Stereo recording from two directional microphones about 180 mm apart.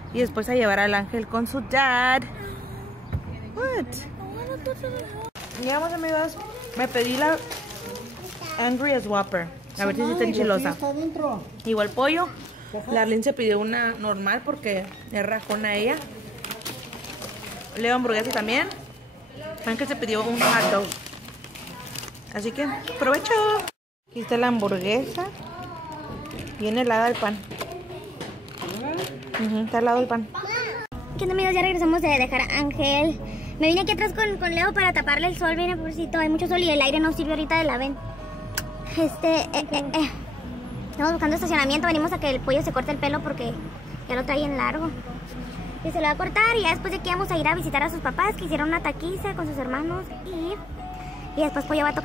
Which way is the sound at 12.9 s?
45° right (ahead or behind).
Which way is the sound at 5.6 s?
20° left (ahead or behind).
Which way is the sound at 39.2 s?
5° left (ahead or behind).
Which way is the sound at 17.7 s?
5° left (ahead or behind).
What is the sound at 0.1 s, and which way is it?
Speech, 5° right (ahead or behind).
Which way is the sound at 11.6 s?
5° left (ahead or behind).